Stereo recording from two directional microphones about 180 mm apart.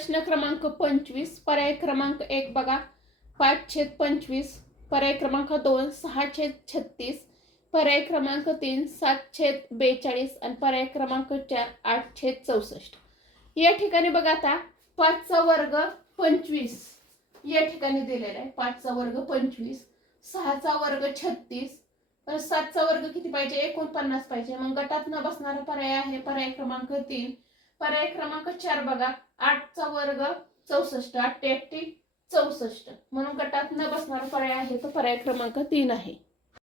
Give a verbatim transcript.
प्रश्न क्रमांक पंचवीस, पर्याय क्रमांक एक बघा, पाच छेद पंचवीस, पर्याय क्रमांक दोन सहा छेद छत्तीस, पर्याय क्रमांक तीन सात छेद बेचाळीस आणि पर्याय क्रमांक चार आठ छेद चौसष्ट. या ठिकाणी बघा आता पाचचा वर्ग पंचवीस या ठिकाणी दिलेला आहे. पाचचा वर्ग पंचवीस, सहाचा वर्ग छत्तीस, तर सातचा वर्ग किती पाहिजे, एकोणपन्नास पाहिजे. मग गटात न बसणारा पर्याय आहे पर्याय क्रमांक तीन. पर्याय क्रमांक चार बघा, आठचा वर्ग चौसष्ट, आठ चौसष्ट, म्हणून गटात न बसणारा पर्याय आहे तो पर्याय क्रमांक तीन आहे.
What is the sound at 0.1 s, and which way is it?
A woman's voice, 40° left (ahead or behind).